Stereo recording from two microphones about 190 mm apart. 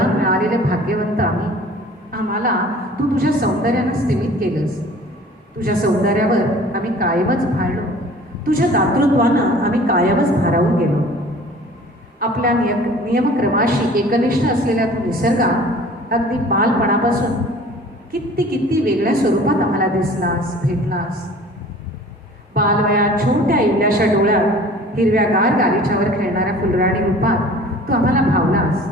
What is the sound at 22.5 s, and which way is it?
A woman's voice, 50° right (ahead or behind).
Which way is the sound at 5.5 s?
50° right (ahead or behind).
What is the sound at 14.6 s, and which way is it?
A woman's voice, 50° right (ahead or behind).